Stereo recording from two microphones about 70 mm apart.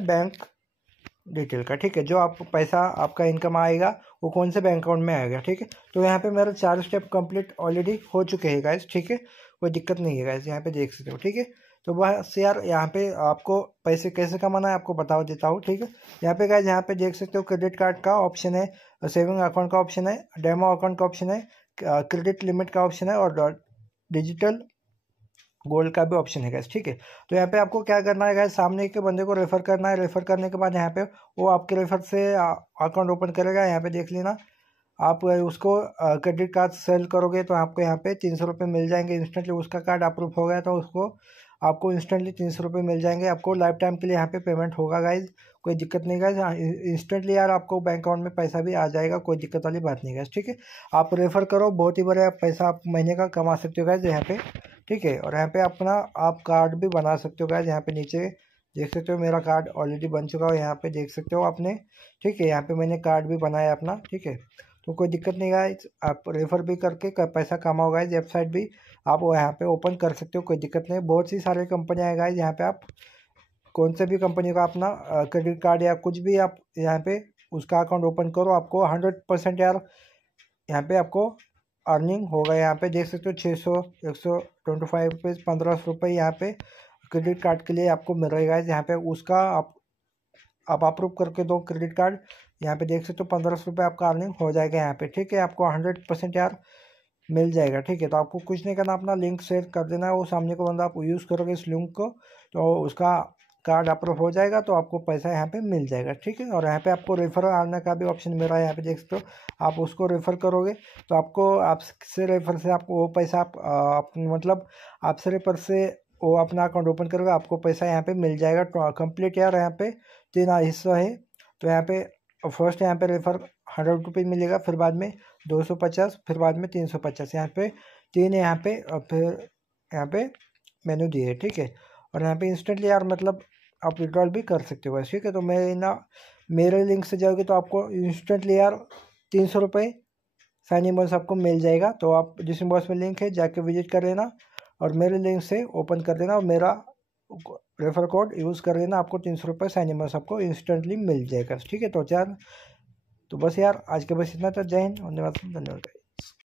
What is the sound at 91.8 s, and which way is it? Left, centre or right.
Speech, left.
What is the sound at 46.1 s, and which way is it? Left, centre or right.
Speech, centre.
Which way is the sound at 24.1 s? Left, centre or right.
Left.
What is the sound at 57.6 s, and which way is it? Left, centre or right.
Speech, centre.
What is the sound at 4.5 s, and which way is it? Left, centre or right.
Speech, centre.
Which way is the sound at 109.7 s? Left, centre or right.
Centre.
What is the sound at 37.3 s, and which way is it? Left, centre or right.
Speech, centre.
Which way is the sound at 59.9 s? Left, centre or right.
Left.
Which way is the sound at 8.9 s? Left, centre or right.
Left.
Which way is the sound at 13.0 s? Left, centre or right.
Left.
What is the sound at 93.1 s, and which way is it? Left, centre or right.
Speech, left.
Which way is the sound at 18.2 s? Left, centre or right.
Centre.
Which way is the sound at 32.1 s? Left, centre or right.
Centre.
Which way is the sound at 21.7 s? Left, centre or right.
Left.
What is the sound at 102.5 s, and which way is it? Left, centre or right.
Speech, centre.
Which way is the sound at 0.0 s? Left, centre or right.
Left.